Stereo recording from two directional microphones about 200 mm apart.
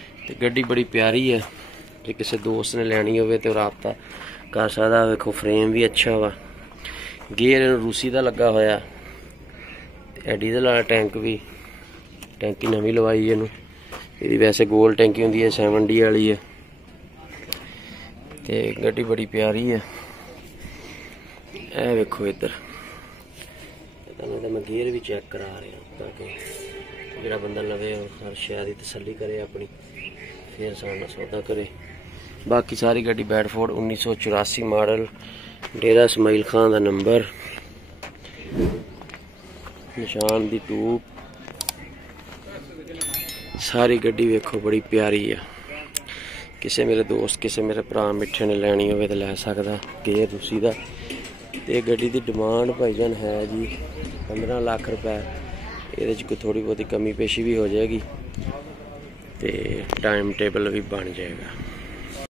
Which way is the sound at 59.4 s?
5° left (ahead or behind).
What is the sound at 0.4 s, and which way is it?
Speech, 5° left (ahead or behind).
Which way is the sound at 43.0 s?
Centre (ahead or behind).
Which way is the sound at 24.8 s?
30° right (ahead or behind).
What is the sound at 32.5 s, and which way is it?
Speech, 5° right (ahead or behind).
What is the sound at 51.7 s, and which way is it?
Speech, 5° left (ahead or behind).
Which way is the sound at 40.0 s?
5° left (ahead or behind).